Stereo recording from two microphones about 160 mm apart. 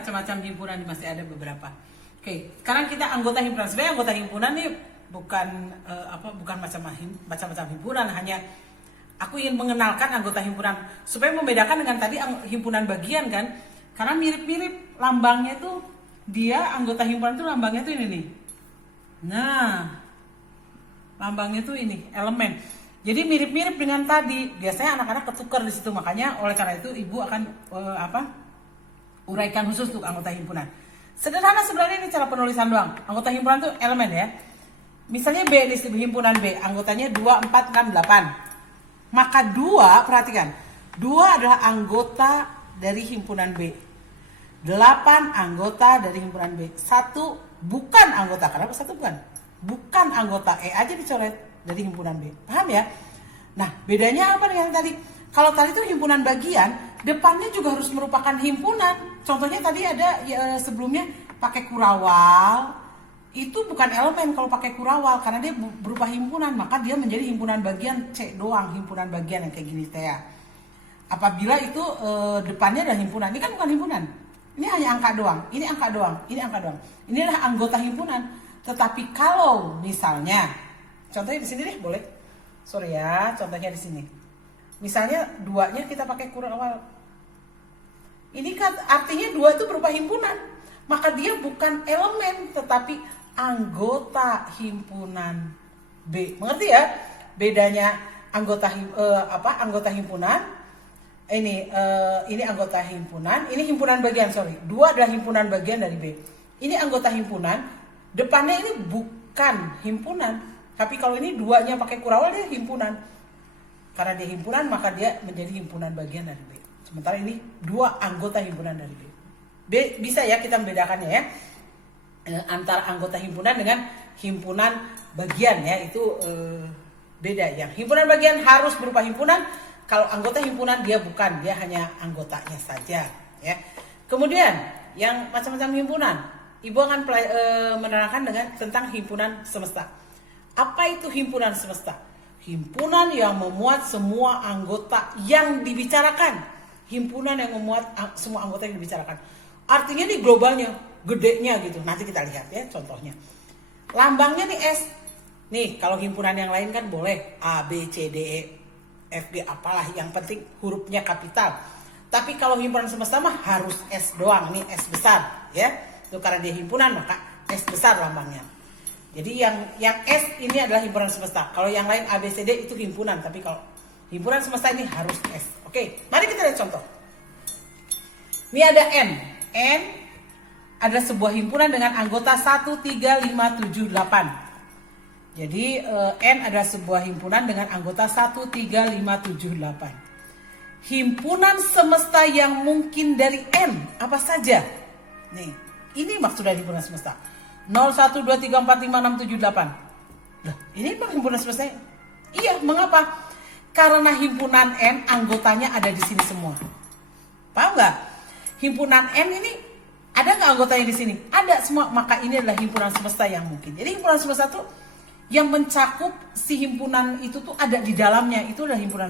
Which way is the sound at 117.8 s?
40° right (ahead or behind).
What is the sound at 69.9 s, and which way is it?
A man's voice, 40° right (ahead or behind).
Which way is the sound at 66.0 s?
35° right (ahead or behind).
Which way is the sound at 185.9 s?
40° right (ahead or behind).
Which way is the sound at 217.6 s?
40° right (ahead or behind).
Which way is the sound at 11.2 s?
15° right (ahead or behind).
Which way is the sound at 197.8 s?
35° right (ahead or behind).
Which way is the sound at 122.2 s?
50° right (ahead or behind).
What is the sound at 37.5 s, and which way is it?
A woman's voice, 50° right (ahead or behind).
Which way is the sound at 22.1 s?
20° right (ahead or behind).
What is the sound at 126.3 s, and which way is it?
A man's voice, 55° right (ahead or behind).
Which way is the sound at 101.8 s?
40° right (ahead or behind).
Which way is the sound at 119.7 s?
40° right (ahead or behind).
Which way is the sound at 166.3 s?
40° right (ahead or behind).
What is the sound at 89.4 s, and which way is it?
A woman's voice, 30° right (ahead or behind).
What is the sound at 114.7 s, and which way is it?
A woman's voice, 35° right (ahead or behind).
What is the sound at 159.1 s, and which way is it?
A man's voice, 40° right (ahead or behind).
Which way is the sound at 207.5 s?
45° right (ahead or behind).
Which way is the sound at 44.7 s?
45° right (ahead or behind).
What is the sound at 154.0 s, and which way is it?
A man's voice, 40° right (ahead or behind).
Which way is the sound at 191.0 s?
40° right (ahead or behind).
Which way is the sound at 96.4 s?
30° right (ahead or behind).